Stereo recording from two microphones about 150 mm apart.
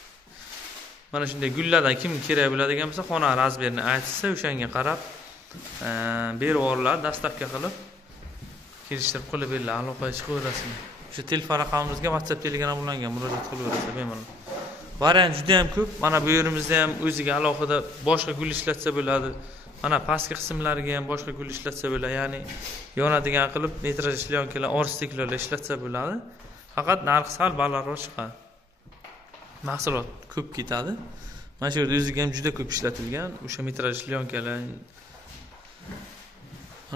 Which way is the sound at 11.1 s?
30° right (ahead or behind).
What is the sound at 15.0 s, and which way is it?
A man's voice, 30° right (ahead or behind).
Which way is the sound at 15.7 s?
15° right (ahead or behind).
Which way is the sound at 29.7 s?
20° right (ahead or behind).